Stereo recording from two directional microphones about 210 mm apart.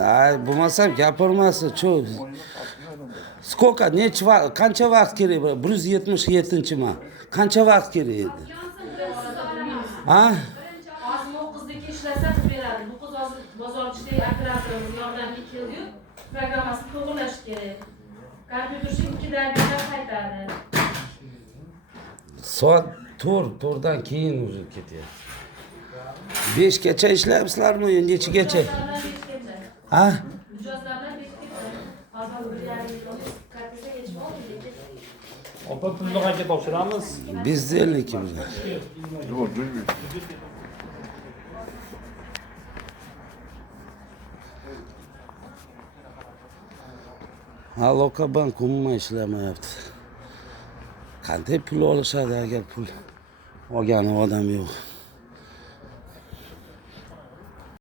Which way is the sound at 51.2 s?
55° right (ahead or behind).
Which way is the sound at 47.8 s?
55° right (ahead or behind).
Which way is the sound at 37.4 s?
55° right (ahead or behind).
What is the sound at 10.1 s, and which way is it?
Speech, 60° right (ahead or behind).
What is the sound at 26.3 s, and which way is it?
Speech, 55° right (ahead or behind).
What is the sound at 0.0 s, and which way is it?
Speech, 55° right (ahead or behind).